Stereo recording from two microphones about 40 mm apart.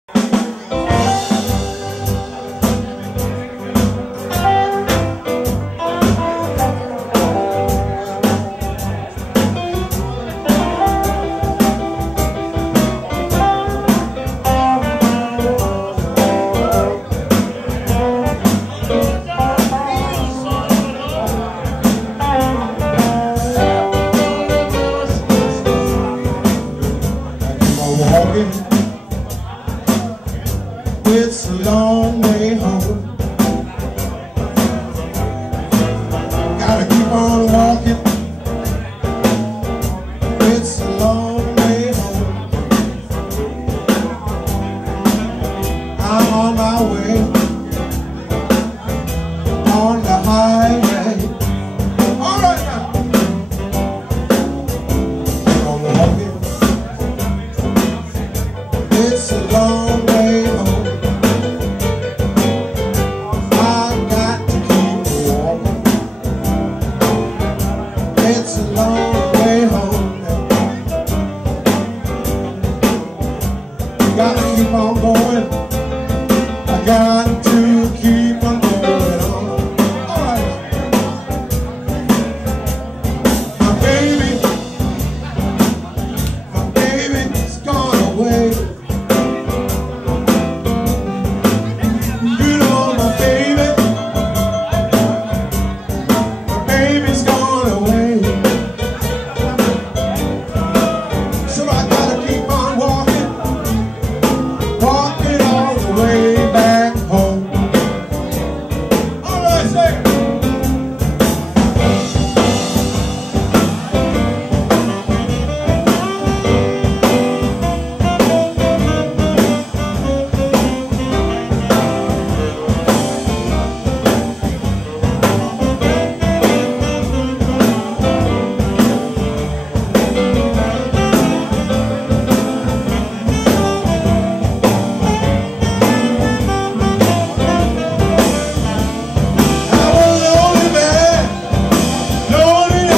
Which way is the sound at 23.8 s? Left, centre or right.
Centre.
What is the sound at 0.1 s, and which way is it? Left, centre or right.
Music, centre.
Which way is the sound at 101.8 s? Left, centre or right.
Centre.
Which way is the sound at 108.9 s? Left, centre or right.
Centre.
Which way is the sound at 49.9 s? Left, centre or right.
Centre.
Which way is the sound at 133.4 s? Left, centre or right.
Centre.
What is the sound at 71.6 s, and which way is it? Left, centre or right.
Music, centre.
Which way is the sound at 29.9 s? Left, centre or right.
Centre.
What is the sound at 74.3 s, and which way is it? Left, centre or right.
Music, centre.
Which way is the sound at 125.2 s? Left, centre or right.
Centre.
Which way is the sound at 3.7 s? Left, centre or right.
Centre.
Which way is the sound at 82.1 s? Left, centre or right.
Centre.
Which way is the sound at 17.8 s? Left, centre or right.
Centre.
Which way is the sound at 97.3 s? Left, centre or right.
Centre.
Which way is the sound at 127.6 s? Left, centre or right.
Centre.